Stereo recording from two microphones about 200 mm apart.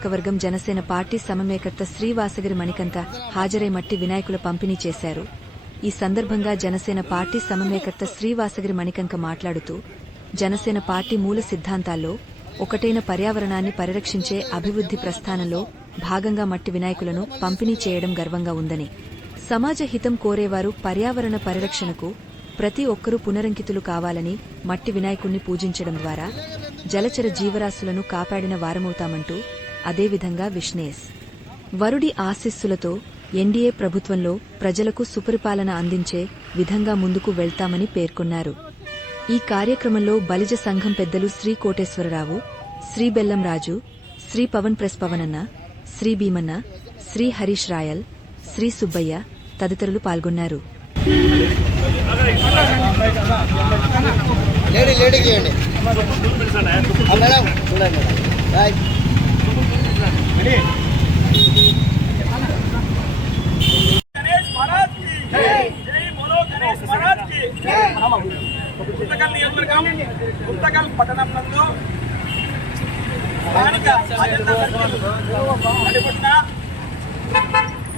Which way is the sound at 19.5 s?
Centre (ahead or behind).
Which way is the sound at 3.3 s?
Centre (ahead or behind).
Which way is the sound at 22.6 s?
Centre (ahead or behind).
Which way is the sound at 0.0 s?
Centre (ahead or behind).